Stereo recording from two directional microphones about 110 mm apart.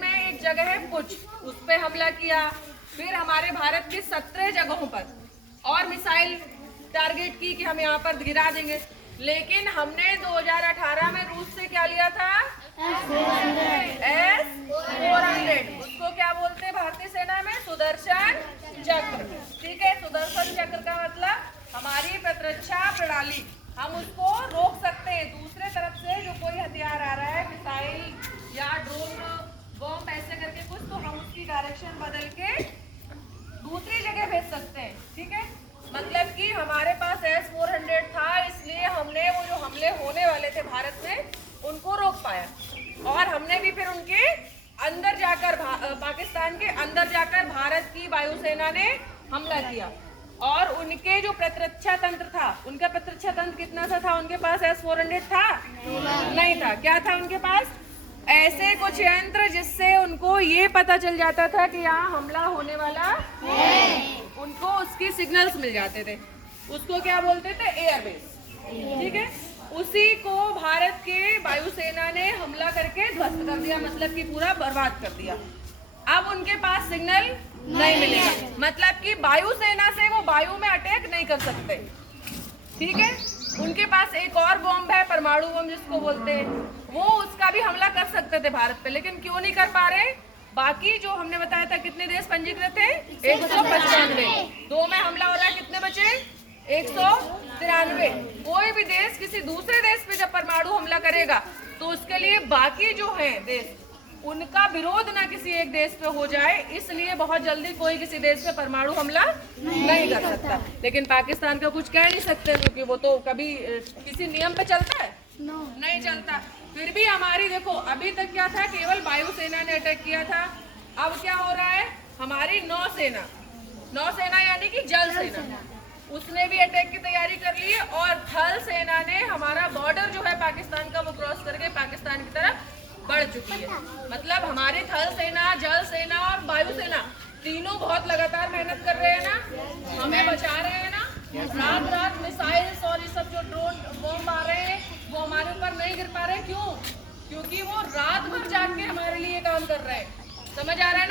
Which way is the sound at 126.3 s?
Centre (ahead or behind).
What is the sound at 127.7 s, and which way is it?
A woman's voice, 10° right (ahead or behind).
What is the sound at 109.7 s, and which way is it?
A woman's voice, 75° left (ahead or behind).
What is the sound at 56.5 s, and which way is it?
A woman's voice, 5° right (ahead or behind).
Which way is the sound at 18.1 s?
Centre (ahead or behind).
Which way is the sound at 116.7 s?
10° right (ahead or behind).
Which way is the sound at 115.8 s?
50° left (ahead or behind).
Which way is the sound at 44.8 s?
Centre (ahead or behind).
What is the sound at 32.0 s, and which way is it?
A woman's voice, 10° left (ahead or behind).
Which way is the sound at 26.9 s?
5° left (ahead or behind).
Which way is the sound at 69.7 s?
5° left (ahead or behind).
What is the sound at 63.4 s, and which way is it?
Speech, 55° left (ahead or behind).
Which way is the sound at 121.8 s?
5° right (ahead or behind).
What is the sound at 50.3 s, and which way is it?
Speech, centre (ahead or behind).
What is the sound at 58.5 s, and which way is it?
A woman's voice, 15° right (ahead or behind).